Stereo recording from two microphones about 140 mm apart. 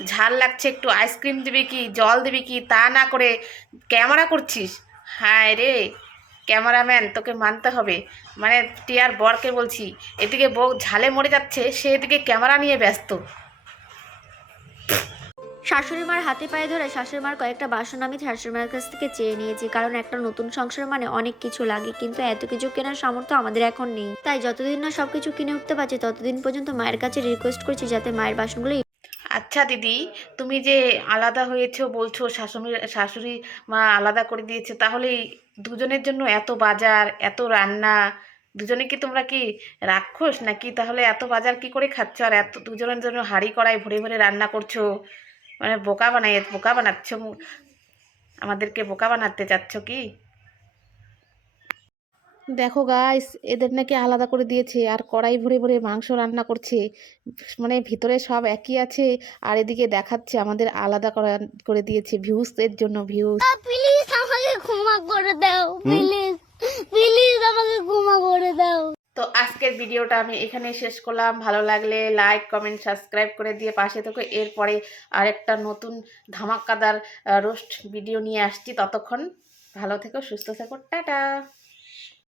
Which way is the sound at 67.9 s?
Centre (ahead or behind).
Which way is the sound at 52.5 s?
50° right (ahead or behind).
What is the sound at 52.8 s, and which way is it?
Speech, 25° right (ahead or behind).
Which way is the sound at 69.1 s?
15° left (ahead or behind).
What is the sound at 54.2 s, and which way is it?
Speech, 20° right (ahead or behind).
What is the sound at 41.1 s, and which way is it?
Speech, 5° left (ahead or behind).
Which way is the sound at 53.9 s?
35° right (ahead or behind).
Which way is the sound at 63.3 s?
Centre (ahead or behind).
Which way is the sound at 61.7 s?
25° right (ahead or behind).